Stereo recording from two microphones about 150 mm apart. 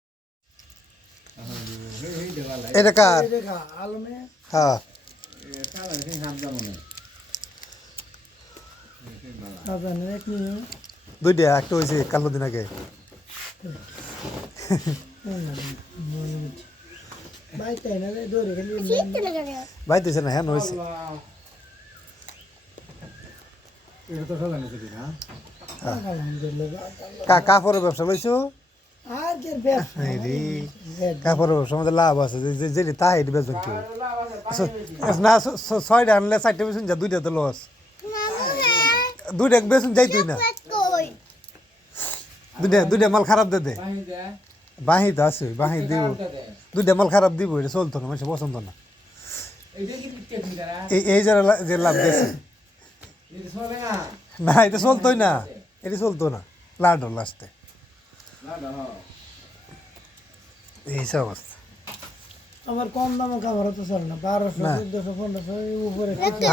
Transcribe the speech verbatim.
এটা কার? আলমে। হ্যাঁ দুইটা একটা হয়েছে কাল দিন আগে। বাইতেছে না হ্যাঁ হয়েছে। কাপড়ের ব্যবসা লইছো? কাপড়ের ব্যবসা আমাদের লাভ আছে যে তাই বেতন কেউ না ছয়টা আনলে চারটে বেসুন যা দুইটা তো লস। দুইটা বেসুন যাই তুই না দুইটা দুইটা মাল খারাপ দে দে বাহি তো আছে বাহি দিব দুইটা মাল খারাপ দিব এটা চলতো না মানুষ পছন্দ না। এই যারা যে লাভ দিয়েছে না এটা চলতোই না এটা চলতো না লাড লাস্টে এইসব অবস্থা। আমার কম দামে খাবার তো চলে না বারোশো চোদ্দশো পনেরোশো উপরে।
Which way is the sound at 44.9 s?
10° left (ahead or behind).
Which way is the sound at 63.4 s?
60° left (ahead or behind).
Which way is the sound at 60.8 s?
10° left (ahead or behind).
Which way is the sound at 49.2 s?
20° left (ahead or behind).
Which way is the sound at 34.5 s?
Centre (ahead or behind).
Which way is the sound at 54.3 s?
10° left (ahead or behind).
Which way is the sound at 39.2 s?
5° left (ahead or behind).